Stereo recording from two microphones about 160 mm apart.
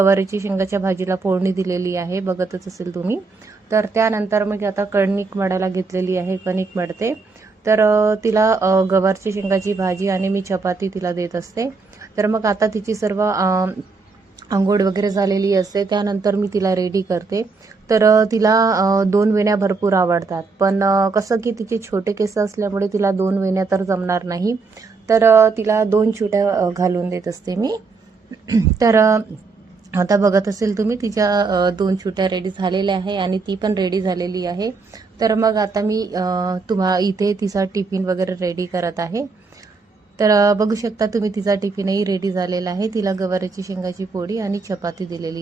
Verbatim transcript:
गवारीची शेंगाच्या भाजीला फोडणी दिलेली आहे, बघतच असेल तुम्ही। तर त्यानंतर मग आता कणिक मळायला घेतलेली आहे, कणिक मळते। तर तिला गवारची शेंगाची भाजी आणि मी चपाती तिला देत असते। तर मग आता तिची सर्व अंघोळ वगैरे झालेली असते, त्यानंतर मी तिला रेडी करते। तर तिला दोन वेण्या भरपूर आवडतात, पण कसं की तिचे छोटे केस असल्यामुळे तिला दोन वेण्या तर जमणार नाही, तर तिला दोन छोट्या घालून देत असते मी। तर आता बघत असेल तुम्ही तिच्या दोन छोट्या रेडी झालेल्या आहे आणि ती पण रेडी झालेली आहे। तर मग आता मी तुम्हा इथे तिचा टिफिन वगैरे रेडी करत आहे। तर बघू शकता तुम्ही तिचा टिफिनही रेडी झालेला आहे। तिला गवारीची शेंगाची पोळी आणि चपाती दिलेली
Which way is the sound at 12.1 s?
20° right (ahead or behind).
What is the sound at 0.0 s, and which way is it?
Speech, 15° right (ahead or behind).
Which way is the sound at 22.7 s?
15° right (ahead or behind).